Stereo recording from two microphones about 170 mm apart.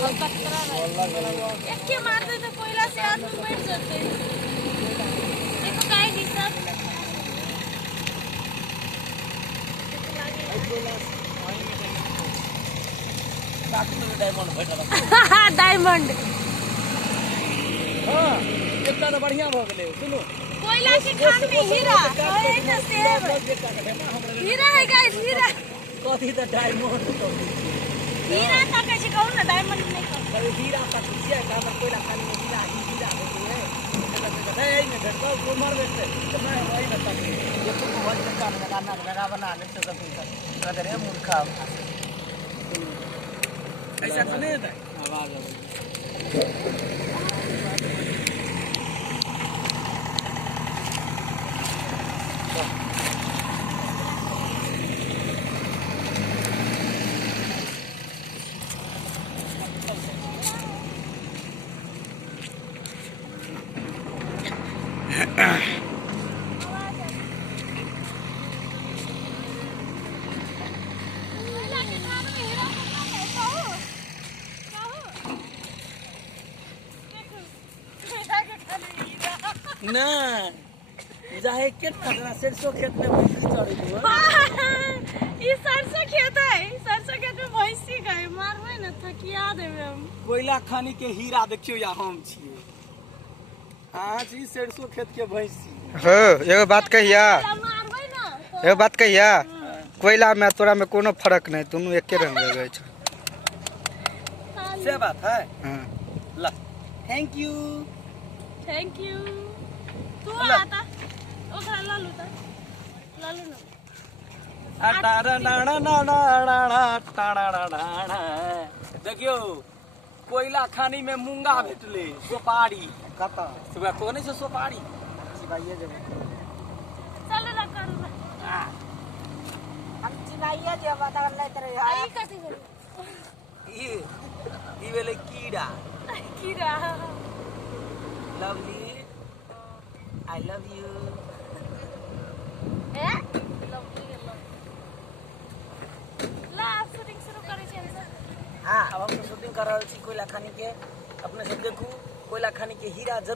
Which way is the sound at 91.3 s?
Centre (ahead or behind).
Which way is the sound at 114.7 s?
40° right (ahead or behind).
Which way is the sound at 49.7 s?
15° left (ahead or behind).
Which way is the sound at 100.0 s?
Centre (ahead or behind).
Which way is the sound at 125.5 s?
20° right (ahead or behind).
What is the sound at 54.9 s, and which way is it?
Vehicle, 90° left.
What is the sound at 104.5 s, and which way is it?
Vehicle, 10° right (ahead or behind).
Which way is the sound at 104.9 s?
Centre (ahead or behind).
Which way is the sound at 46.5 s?
70° left (ahead or behind).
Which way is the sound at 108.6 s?
10° right (ahead or behind).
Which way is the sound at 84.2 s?
Centre (ahead or behind).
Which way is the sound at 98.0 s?
Centre (ahead or behind).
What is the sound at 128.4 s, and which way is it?
Vehicle, 15° right (ahead or behind).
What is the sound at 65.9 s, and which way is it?
Vehicle, 20° right (ahead or behind).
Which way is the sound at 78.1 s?
25° right (ahead or behind).